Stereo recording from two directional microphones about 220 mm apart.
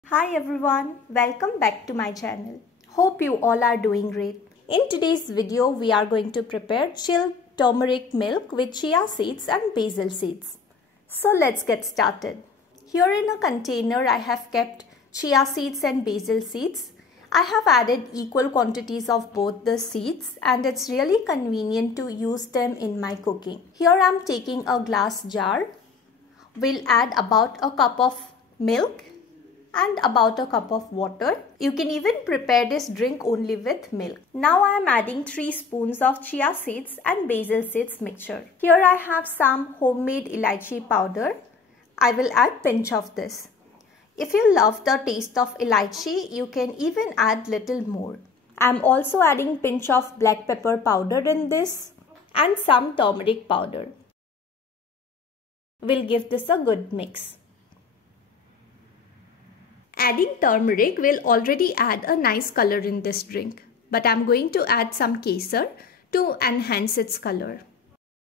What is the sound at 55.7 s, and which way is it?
A woman's voice, 25° left (ahead or behind).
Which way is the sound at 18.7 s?
Centre (ahead or behind).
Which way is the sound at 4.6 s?
20° left (ahead or behind).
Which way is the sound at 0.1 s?
10° left (ahead or behind).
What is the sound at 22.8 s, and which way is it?
A woman's voice, 15° left (ahead or behind).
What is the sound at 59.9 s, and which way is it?
A woman's voice, 40° left (ahead or behind).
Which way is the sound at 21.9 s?
15° left (ahead or behind).